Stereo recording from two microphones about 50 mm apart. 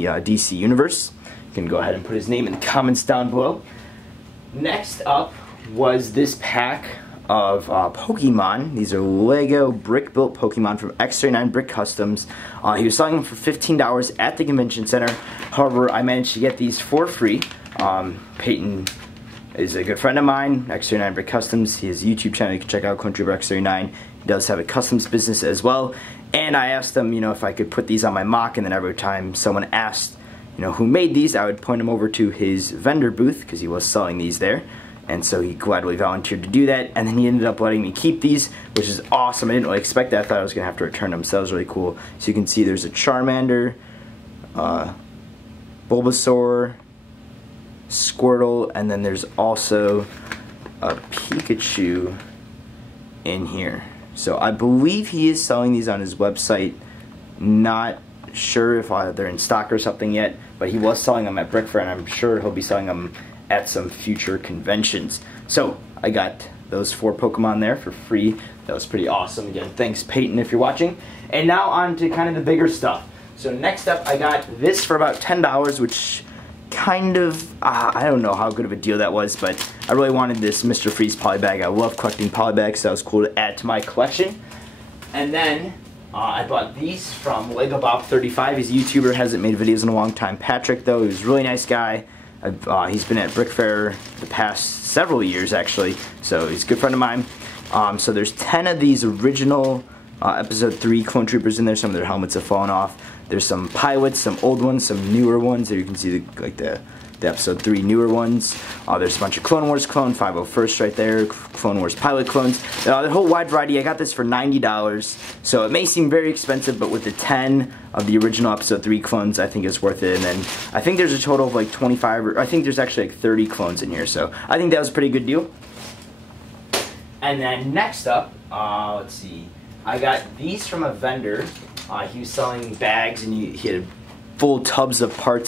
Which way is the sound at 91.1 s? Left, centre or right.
Left.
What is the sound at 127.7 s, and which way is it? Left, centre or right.
Speech, centre.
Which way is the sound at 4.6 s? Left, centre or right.
Centre.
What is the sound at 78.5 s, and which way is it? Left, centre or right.
Speech, left.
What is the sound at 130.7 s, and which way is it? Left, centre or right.
Speech, centre.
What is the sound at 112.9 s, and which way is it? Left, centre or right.
Speech, left.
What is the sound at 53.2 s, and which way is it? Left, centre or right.
Speech, left.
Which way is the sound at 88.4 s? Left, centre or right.
Left.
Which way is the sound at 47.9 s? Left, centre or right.
Left.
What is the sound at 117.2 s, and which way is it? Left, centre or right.
Speech, left.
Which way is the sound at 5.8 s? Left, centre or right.
Left.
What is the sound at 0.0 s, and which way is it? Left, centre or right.
Speech, left.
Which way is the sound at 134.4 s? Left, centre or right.
Left.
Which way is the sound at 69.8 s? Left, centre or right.
Left.